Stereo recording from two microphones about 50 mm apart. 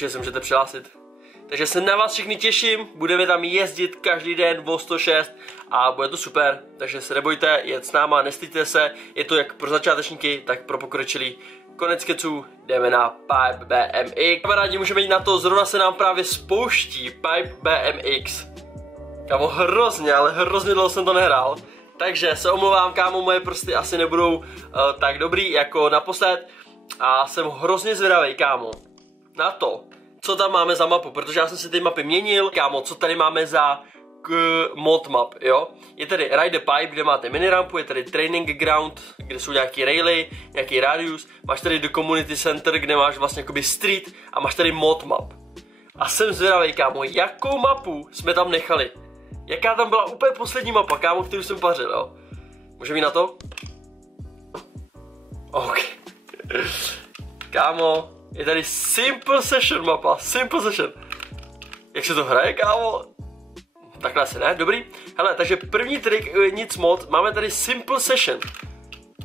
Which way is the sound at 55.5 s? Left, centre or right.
Centre.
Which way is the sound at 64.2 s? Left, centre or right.
Centre.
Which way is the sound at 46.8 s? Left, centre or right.
Centre.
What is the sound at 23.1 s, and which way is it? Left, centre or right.
Speech, centre.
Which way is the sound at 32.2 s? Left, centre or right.
Centre.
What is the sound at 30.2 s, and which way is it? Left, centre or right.
Speech, centre.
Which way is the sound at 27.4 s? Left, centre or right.
Centre.